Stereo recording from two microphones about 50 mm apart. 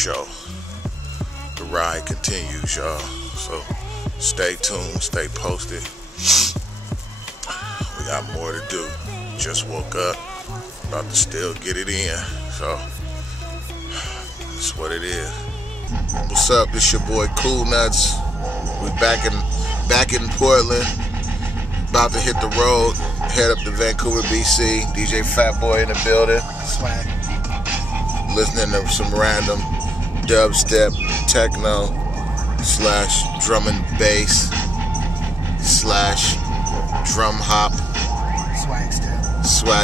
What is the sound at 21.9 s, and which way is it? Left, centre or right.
Speech, centre.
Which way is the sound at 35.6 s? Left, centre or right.
Centre.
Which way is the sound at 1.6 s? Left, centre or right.
Centre.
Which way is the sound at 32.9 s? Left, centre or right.
Centre.